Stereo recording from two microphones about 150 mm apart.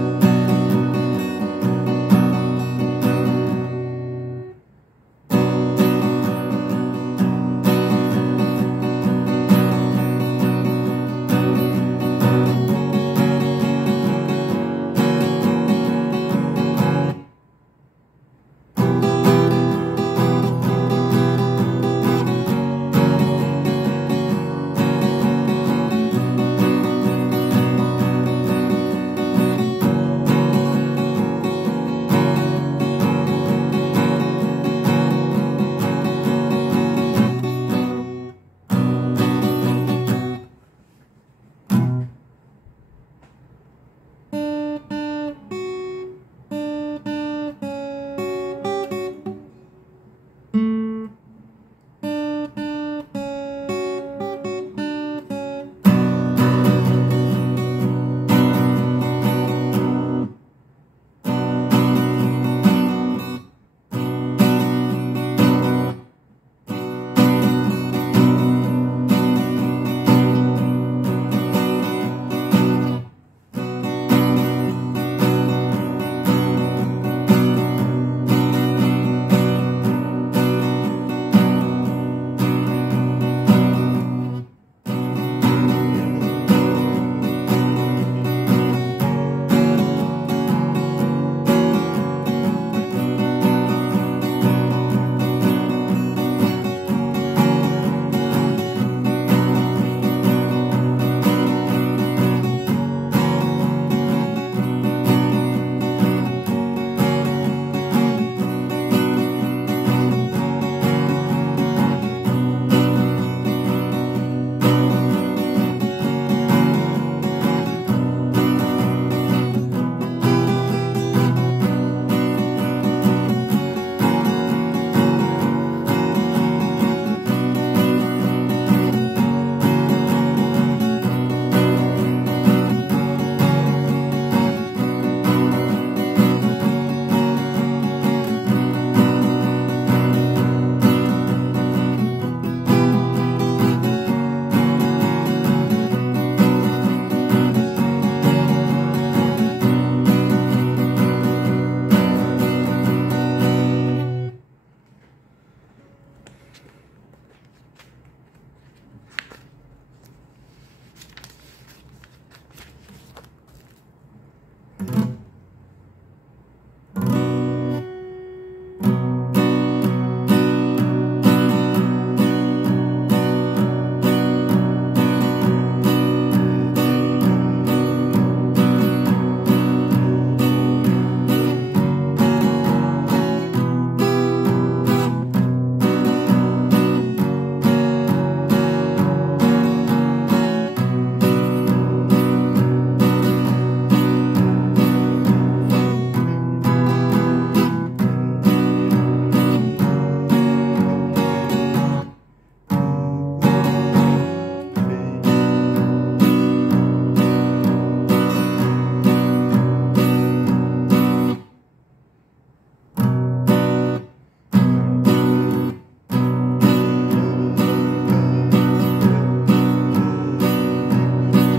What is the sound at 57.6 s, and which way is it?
Music, 20° right (ahead or behind).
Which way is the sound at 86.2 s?
15° right (ahead or behind).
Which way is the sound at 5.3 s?
10° right (ahead or behind).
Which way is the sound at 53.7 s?
25° right (ahead or behind).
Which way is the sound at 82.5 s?
15° right (ahead or behind).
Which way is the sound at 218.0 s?
30° right (ahead or behind).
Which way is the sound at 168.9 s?
30° right (ahead or behind).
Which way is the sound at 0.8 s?
10° right (ahead or behind).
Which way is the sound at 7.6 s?
15° right (ahead or behind).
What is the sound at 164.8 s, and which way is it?
Music, 10° right (ahead or behind).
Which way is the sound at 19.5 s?
15° right (ahead or behind).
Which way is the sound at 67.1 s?
15° right (ahead or behind).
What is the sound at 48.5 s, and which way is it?
Guitar, 20° right (ahead or behind).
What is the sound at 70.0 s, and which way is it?
Music, 15° right (ahead or behind).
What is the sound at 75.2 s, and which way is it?
Music, 20° right (ahead or behind).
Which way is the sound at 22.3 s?
10° right (ahead or behind).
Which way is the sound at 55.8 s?
15° right (ahead or behind).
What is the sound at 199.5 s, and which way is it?
Music, 20° right (ahead or behind).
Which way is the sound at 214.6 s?
25° right (ahead or behind).